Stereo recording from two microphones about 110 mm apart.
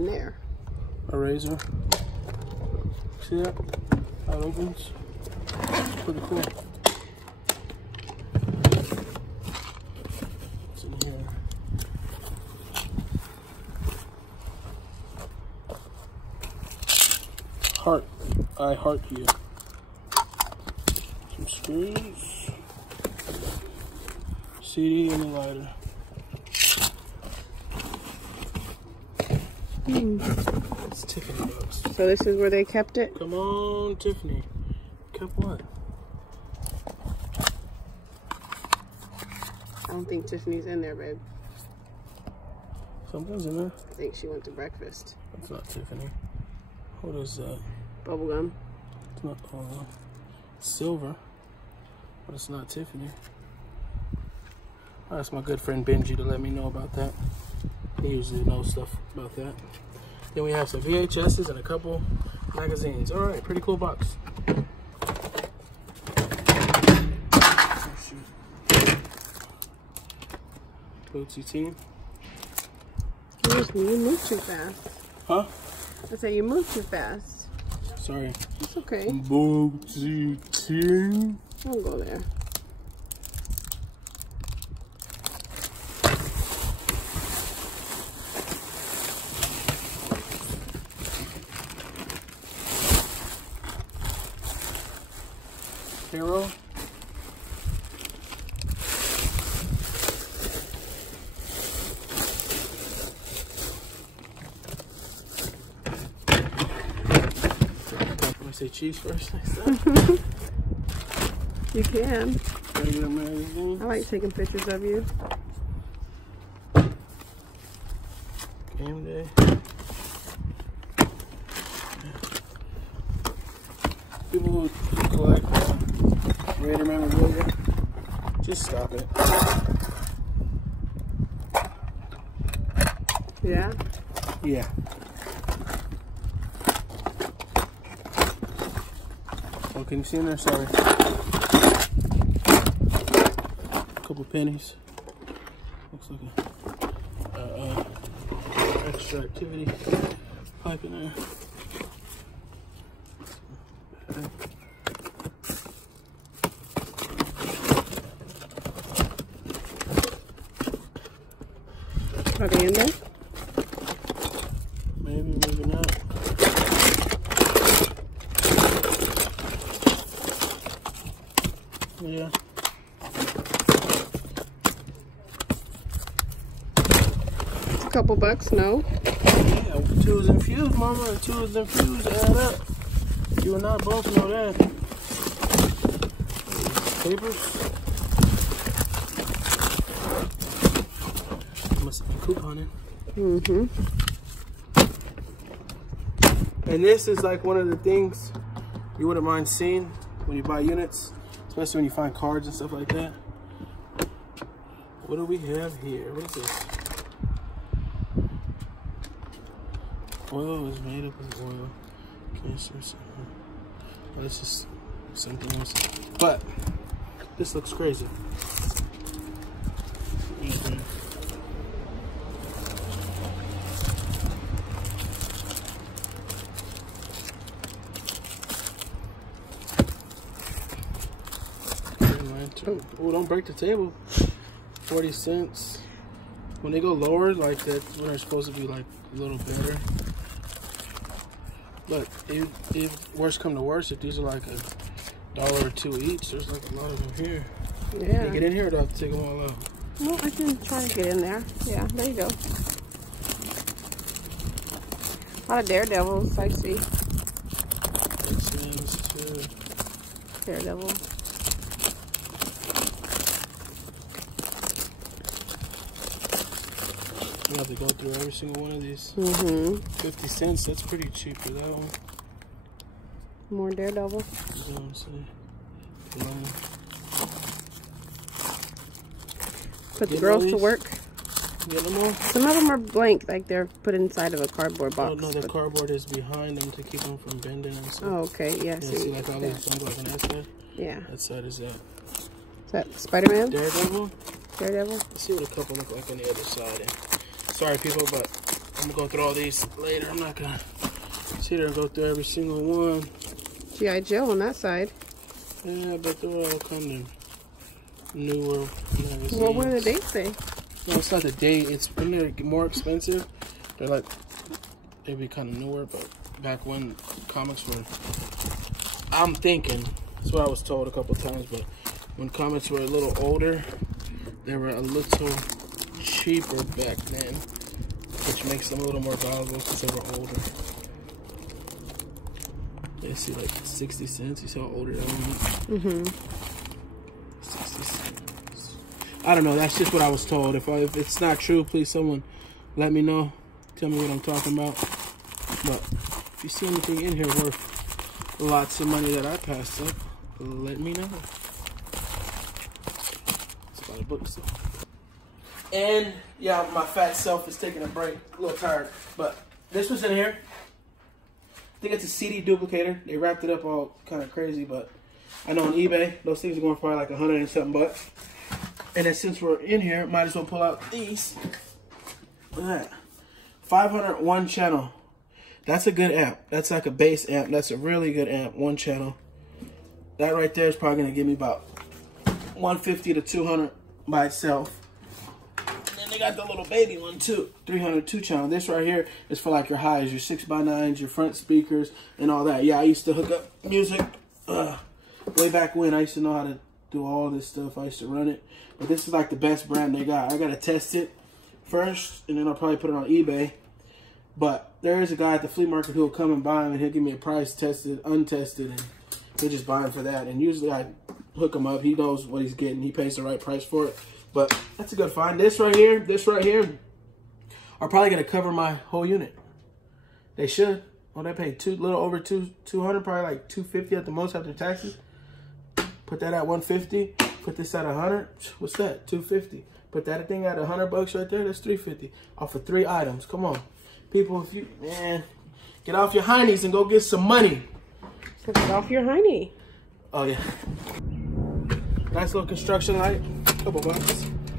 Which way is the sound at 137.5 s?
15° right (ahead or behind).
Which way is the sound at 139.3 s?
5° right (ahead or behind).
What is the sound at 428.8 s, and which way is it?
Speech, 45° right (ahead or behind).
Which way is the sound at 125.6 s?
10° right (ahead or behind).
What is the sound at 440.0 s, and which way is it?
Speech, 35° right (ahead or behind).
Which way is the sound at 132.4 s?
20° right (ahead or behind).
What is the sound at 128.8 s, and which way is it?
Speech, 30° right (ahead or behind).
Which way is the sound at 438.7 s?
20° right (ahead or behind).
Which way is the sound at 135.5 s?
5° right (ahead or behind).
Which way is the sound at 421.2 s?
20° right (ahead or behind).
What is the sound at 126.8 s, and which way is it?
Speech, 15° right (ahead or behind).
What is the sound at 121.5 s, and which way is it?
Crushing, 5° left (ahead or behind).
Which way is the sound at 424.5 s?
20° right (ahead or behind).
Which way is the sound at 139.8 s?
25° right (ahead or behind).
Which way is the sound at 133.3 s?
20° right (ahead or behind).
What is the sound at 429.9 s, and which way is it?
Speech, 30° right (ahead or behind).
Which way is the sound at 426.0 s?
30° right (ahead or behind).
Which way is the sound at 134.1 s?
Centre (ahead or behind).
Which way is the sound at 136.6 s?
5° right (ahead or behind).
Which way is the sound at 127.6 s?
10° left (ahead or behind).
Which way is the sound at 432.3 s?
30° right (ahead or behind).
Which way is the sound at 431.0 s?
45° right (ahead or behind).